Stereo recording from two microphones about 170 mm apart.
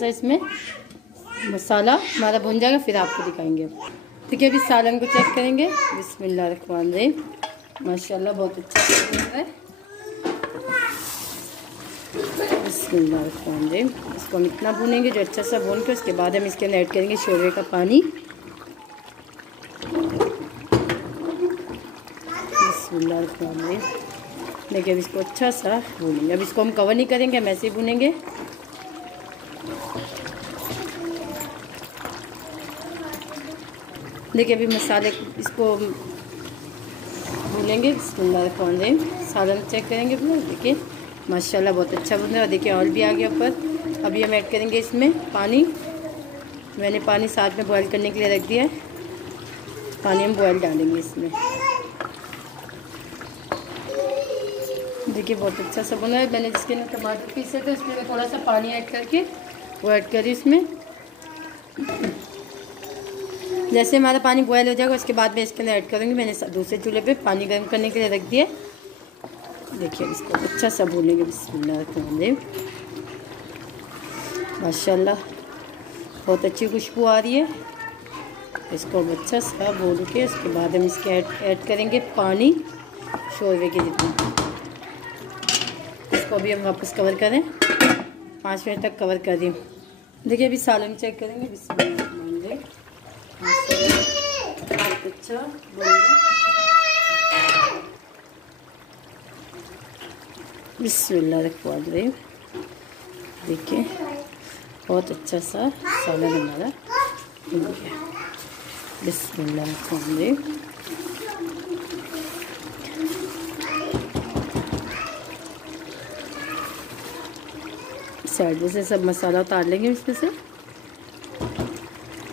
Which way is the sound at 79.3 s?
65° left (ahead or behind).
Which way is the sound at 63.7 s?
65° left (ahead or behind).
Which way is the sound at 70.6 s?
65° left (ahead or behind).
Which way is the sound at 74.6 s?
65° left (ahead or behind).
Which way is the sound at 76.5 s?
65° left (ahead or behind).